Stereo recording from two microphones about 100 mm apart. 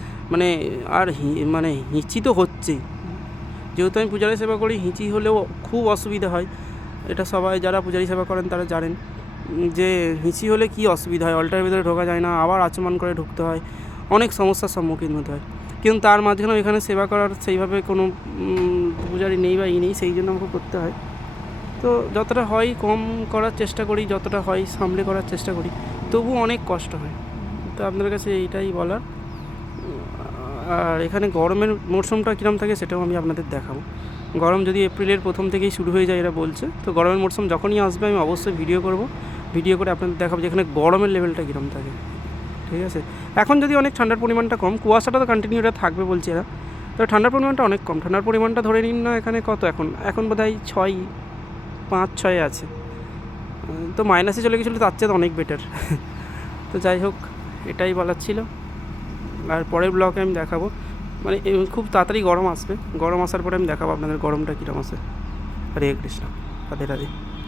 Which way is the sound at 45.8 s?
10° left (ahead or behind).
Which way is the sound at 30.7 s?
10° left (ahead or behind).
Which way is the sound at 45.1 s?
5° left (ahead or behind).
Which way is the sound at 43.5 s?
5° left (ahead or behind).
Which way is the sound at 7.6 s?
15° left (ahead or behind).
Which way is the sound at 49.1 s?
15° left (ahead or behind).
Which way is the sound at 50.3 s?
15° left (ahead or behind).